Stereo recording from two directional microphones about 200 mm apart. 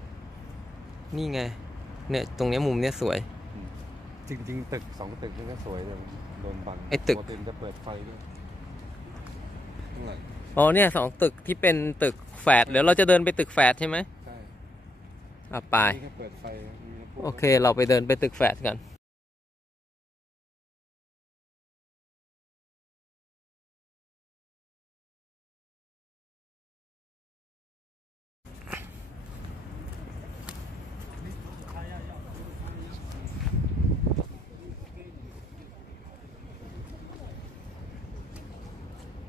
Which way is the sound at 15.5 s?
10° left (ahead or behind).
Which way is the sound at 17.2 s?
15° left (ahead or behind).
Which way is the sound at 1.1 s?
Centre (ahead or behind).